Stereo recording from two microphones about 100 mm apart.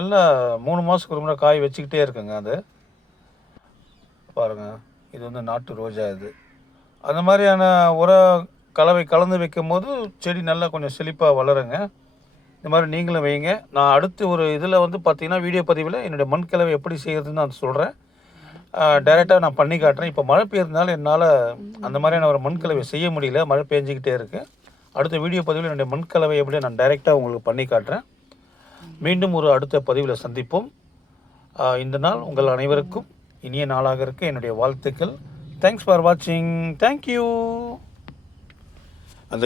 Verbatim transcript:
நல்லா மூணு மாதத்துக்கு ஒரு முறை காய் வச்சுக்கிட்டே இருக்குங்க. அது பாருங்கள், இது வந்து நாட்டு ரோஜா. இது அந்த மாதிரியான உர கலவை கலந்து வைக்கும் போது செடி நல்லா கொஞ்சம் செழிப்பாக வளருங்க. இந்த மாதிரி நீங்களும் வைங்க. நான் அடுத்து ஒரு இதில் வந்து பார்த்திங்கன்னா வீடியோ பதிவில் என்னுடைய மண் கலவை எப்படி செய்கிறதுன்னு நான் சொல்கிறேன். டைரெக்டாக நான் பண்ணி காட்டுறேன். இப்போ மழை பெய்யறதுனால என்னால் அந்த மாதிரியான ஒரு மண் கலவை செய்ய முடியல, மழை பெஞ்சிக்கிட்டே இருக்குது. அடுத்த வீடியோ பதிவில் என்னுடைய மண் கலவை எப்படி நான் டைரெக்டாக உங்களுக்கு பண்ணி காட்டுறேன். மீண்டும் ஒரு அடுத்த பதிவில் சந்திப்போம். இந்த நாள் உங்கள் அனைவருக்கும் இனிய நாளாக இருக்க என்னுடைய வாழ்த்துக்கள். தேங்க்ஸ் ஃபார் வாட்சிங். தேங்க்யூ.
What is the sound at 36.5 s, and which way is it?
Speech, 5° left (ahead or behind).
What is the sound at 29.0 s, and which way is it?
Speech, 10° left (ahead or behind).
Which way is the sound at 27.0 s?
25° left (ahead or behind).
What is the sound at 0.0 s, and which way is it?
Speech, 10° left (ahead or behind).